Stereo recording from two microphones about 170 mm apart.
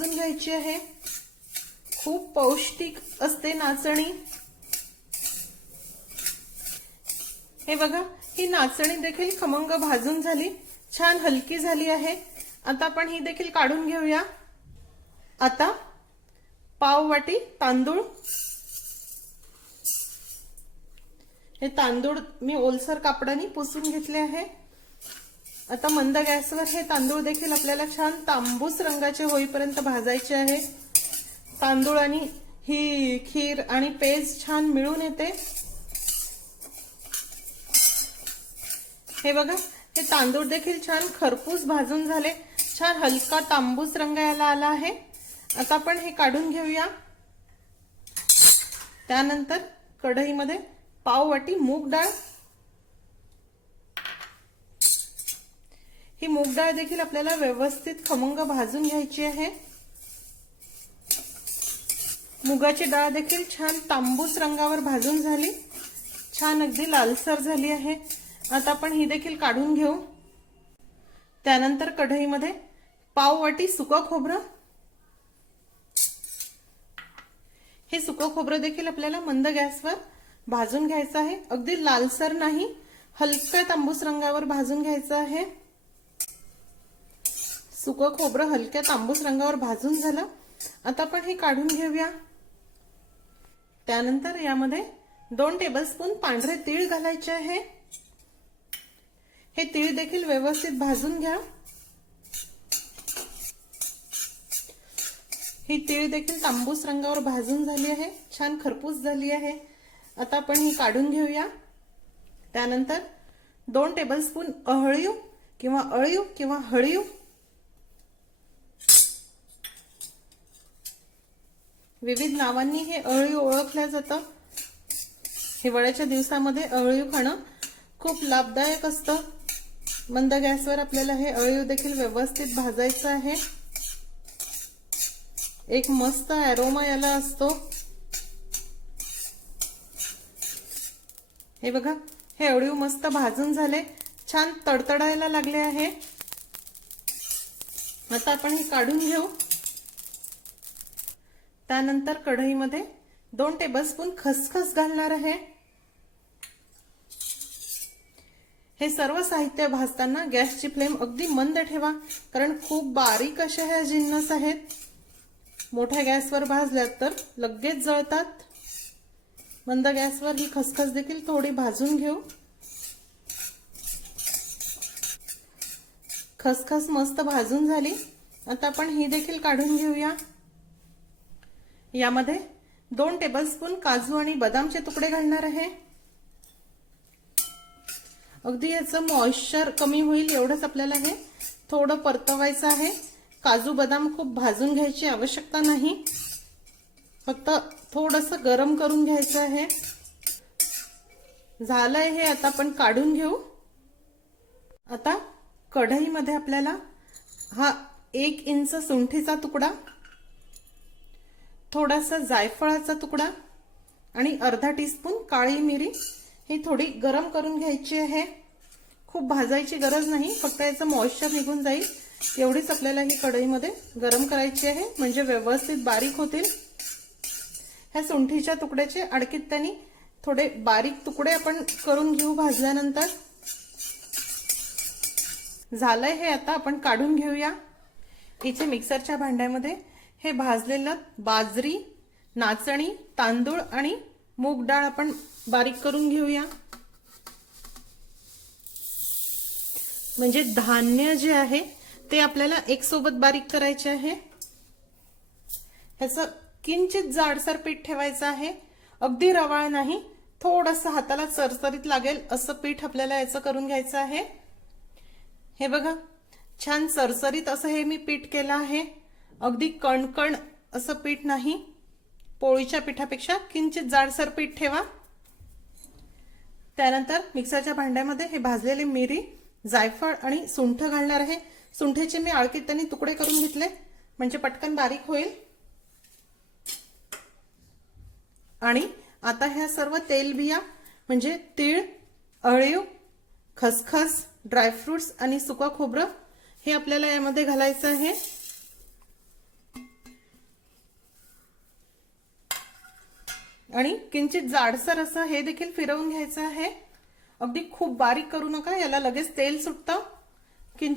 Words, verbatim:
घ्यायची आहे। खूप पौष्टिक असते नाचणी। हे बघा, ही नाचणी देखील खमंग भाजून झाली, छान हलकी झाली आहे। आता आपण ही देखील काढून घेऊया। आता पाव वाटी तांदूळ, हे तांदूळ मी ओलसर कापडाने पुसून घेतले आहे। आता मंद गॅसवर हे तांदूळ देखील आपल्याला छान तांबूस रंगाचे होईपर्यंत भाजायचे आहे। तांदूळ आणि ही खीर आणि पेज छान मिळून येते। हे बघा, हे तांदूळ देखील छान खरपूस भाजून झाले, छान हलका तांबूस रंग याला आला आहे। आता आपण हे काढून घेऊया। त्यानंतर कढईमध्ये पाव वाटी मूग डाळ, ही मूग डाळ देखील आपल्याला व्यवस्थित खमंग भाजून घ्यायची आहे। मुगाची डाळ देखील छान तांबूस रंगावर भाजून झाली, छान अगदी लालसर झाली आहे। आता आपण ही देखील काढून घेऊ। त्यानंतर कढईमध्ये पाव वाटी सुकं खोबरं, हे सुकं खोबरं देखील आपल्याला मंद गॅसवर भाजून घ्यायचं आहे। अगदी लालसर नाही, हलक्या तांबूस रंगावर भाजून घ्यायचं आहे। सुकं खोबरं हलक्या तांबूस रंगावर भाजून झालं। आता आपण हे काढून घेऊया। त्यानंतर यामध्ये दोन टेबलस्पून पांढरे तीळ घालायचे आहे। हे तीळ देखील व्यवस्थित भाजून घ्या। ही तीळ देखील तांबूस रंगावर भाजून झाली आहे, छान खरपूस झाली आहे। आता आपण ही काढून घेऊया। त्यानंतर दोन टेबलस्पून अहळीव किंवा अळीव किंवा हळीव, विविध नावांनी हे अळीव ओळखलं जातं। हिवाळ्याच्या दिवसामध्ये अळीव खाणं खूप लाभदायक असतं। मंद गॅसवर आपल्याला हे अळीव देखील व्यवस्थित भाजायचं आहे। एक मस्त अरोमा याला असतो। हे बघा, हे अळीव मस्त भाजून झाले, छान तडतडायला लागले आहे। आता आपण हे काढून घेऊ। त्यानंतर कढईमध्ये दोन टेबलस्पून खसखस घालणार आहे। हे सर्व साहित्य भाजताना गॅसची फ्लेम अगदी मंद ठेवा, कारण खूप बारीक अशा ह्या जिन्नस आहेत. मोठ्या गॅसवर भाजल्यात तर लगेच जळतात. मंद गॅसवर ही खसखस देखील थोडी भाजून घेऊ. खसखस मस्त भाजून झाली. आता आपण ही देखील काढून घेऊया. यामध्ये दोन टेबलस्पून काजू आणि बदामचे तुकडे घालणार आहे. अगदी याचं मॉइश्चर कमी होईल एवढंच आपल्याला हे थोडं परतवायचं आहे. काजू बदाम खूप भाजून घ्यायची आवश्यकता नाही, फक्त थोडंसं गरम करून घ्यायचं आहे. झालंय हे, आता आपण काढून घेऊ. आता कढईमध्ये आपल्याला हा एक इंच सुंठीचा तुकडा, थोडासा जायफळाचा तुकडा आणि अर्धा टीस्पून काळी मिरी ही थोडी गरम करून घ्यायची आहे. खूप भाजायची गरज नाही, फक्त याचं मॉइश्चर निघून जाईल एवढीच आपल्याला ही कढईमध्ये गरम करायची आहे, म्हणजे व्यवस्थित बारीक होतील. ह्या सुंठीच्या तुकड्याचे अडकीत्याने थोडे बारीक तुकडे आपण करून घेऊ भाजल्यानंतर. झालंय हे, आता आपण काढून घेऊया. इथे मिक्सरच्या भांड्यामध्ये हे भाजलेलं बाजरी, नाचणी, तांदूळ आणि मूग डाळ आपण बारीक करून घेऊया. म्हणजे धान्य जे आहे ते आपल्याला एक सोबत बारीक करायचे आहे. ह्याचं किंचित जाडसर पीठ ठेवायचं आहे, अगदी रवाळ नाही, थोडंसं हाताला चरचरीत लागेल असं पीठ आपल्याला याचं करून घ्यायचं आहे. हे बघा, छान चरचरीत असं हे मी पीठ केलं आहे. अगदी कणकण असं पीठ नाही, पोळीच्या पिठापेक्षा किंचित जाडसर पीठ ठेवा. त्यानंतर मिक्सरच्या भांड्यामध्ये हे भाजलेले मिरी, जायफळ आणि सुंठ घालणार आहे. सुंठेचे मी आळकीत्याने तुकडे करून घेतले, म्हणजे पटकन बारीक होईल. आणि आता ह्या सर्व तेलबिया म्हणजे तीळ, अळीव, खसखस, ड्रायफ्रुट्स आणि सुका खोबरं हे आपल्याला यामध्ये घालायचं आहे. आणि किंचित जाडसर असं हे देखील फिरवून घ्यायचं आहे. अगदी खूप बारीक करू नका, याला लगेच तेल सुटतं.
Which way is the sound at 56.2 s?
15° right (ahead or behind).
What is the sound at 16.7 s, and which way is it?
Speech, 10° right (ahead or behind).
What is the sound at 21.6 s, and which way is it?
A woman's voice, 35° right (ahead or behind).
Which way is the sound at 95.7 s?
10° right (ahead or behind).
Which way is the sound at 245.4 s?
35° right (ahead or behind).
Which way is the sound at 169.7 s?
20° right (ahead or behind).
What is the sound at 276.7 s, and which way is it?
A woman's voice, 10° right (ahead or behind).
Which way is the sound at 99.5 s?
15° right (ahead or behind).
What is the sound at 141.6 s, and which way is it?
Speech, 20° right (ahead or behind).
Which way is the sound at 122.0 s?
20° right (ahead or behind).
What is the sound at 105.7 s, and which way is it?
A woman's voice, 15° right (ahead or behind).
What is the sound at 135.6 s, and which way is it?
Speech, 25° right (ahead or behind).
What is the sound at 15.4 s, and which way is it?
Speech, 10° right (ahead or behind).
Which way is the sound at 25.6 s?
15° right (ahead or behind).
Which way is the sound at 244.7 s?
20° right (ahead or behind).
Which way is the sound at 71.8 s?
15° right (ahead or behind).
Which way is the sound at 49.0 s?
5° right (ahead or behind).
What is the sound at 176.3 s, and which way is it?
A woman's voice, 25° right (ahead or behind).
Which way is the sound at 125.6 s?
15° right (ahead or behind).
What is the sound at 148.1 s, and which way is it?
A woman's voice, 30° right (ahead or behind).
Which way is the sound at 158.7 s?
5° right (ahead or behind).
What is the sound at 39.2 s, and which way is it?
Speech, 15° right (ahead or behind).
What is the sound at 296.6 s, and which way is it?
A woman's voice, 40° right (ahead or behind).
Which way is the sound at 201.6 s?
20° right (ahead or behind).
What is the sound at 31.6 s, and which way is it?
A woman's voice, 15° right (ahead or behind).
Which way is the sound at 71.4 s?
5° right (ahead or behind).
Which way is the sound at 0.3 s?
15° right (ahead or behind).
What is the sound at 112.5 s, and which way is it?
A woman's voice, 15° right (ahead or behind).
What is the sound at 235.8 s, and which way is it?
Speech, 10° right (ahead or behind).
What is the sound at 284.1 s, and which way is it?
A woman's voice, 10° right (ahead or behind).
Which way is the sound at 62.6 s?
10° right (ahead or behind).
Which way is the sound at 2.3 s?
15° right (ahead or behind).